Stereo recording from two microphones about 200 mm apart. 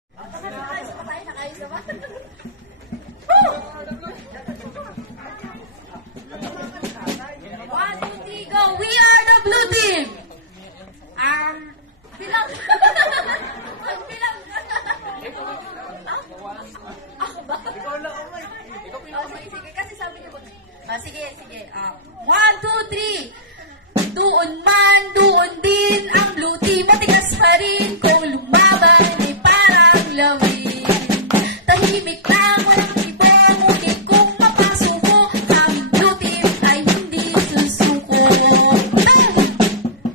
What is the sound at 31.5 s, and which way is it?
Music, 60° right (ahead or behind).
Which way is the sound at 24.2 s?
60° right (ahead or behind).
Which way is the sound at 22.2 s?
60° right (ahead or behind).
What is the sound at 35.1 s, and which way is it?
Music, 60° right (ahead or behind).